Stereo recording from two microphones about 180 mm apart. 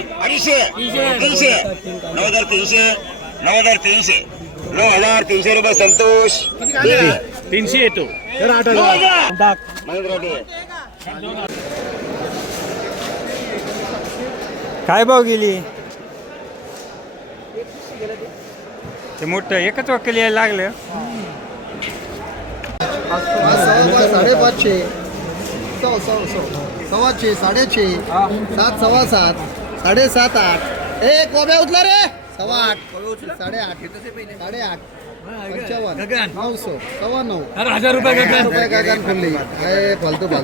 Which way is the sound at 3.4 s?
75° right (ahead or behind).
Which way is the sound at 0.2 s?
50° right (ahead or behind).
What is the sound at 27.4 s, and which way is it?
Speech, 50° right (ahead or behind).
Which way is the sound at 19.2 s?
10° right (ahead or behind).